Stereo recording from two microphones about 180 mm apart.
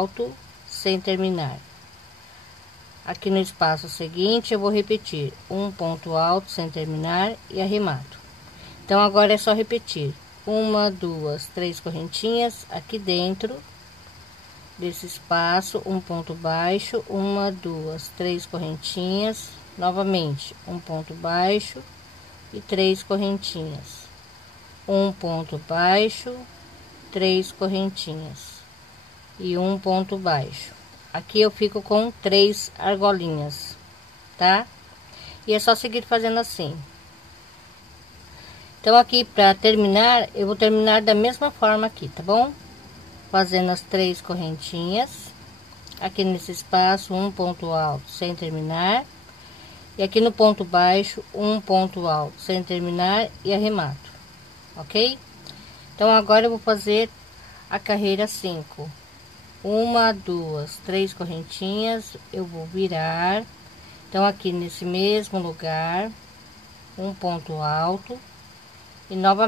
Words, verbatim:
alto sem terminar. Aqui no espaço seguinte eu vou repetir um ponto alto sem terminar e arremato. Então agora é só repetir uma, duas, três correntinhas aqui dentro desse espaço, um ponto baixo, uma, duas, três correntinhas, novamente um ponto baixo e três correntinhas, um ponto baixo, três correntinhas e um ponto baixo. Aqui eu fico com três argolinhas, tá? E é só seguir fazendo assim. Então aqui para terminar, eu vou terminar da mesma forma aqui, tá bom? Fazendo as três correntinhas aqui nesse espaço, um ponto alto sem terminar, e aqui no ponto baixo um ponto alto sem terminar e arremato, ok? Então agora eu vou fazer a carreira cinco, uma, duas, três correntinhas, eu vou virar. Então aqui nesse mesmo lugar um ponto alto e novamente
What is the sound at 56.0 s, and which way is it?
Speech, 30° left (ahead or behind).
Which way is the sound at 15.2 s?
25° left (ahead or behind).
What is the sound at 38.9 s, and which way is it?
Speech, 25° left (ahead or behind).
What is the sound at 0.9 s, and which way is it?
Speech, 25° left (ahead or behind).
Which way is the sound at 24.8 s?
30° left (ahead or behind).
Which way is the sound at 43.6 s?
25° left (ahead or behind).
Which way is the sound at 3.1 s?
25° left (ahead or behind).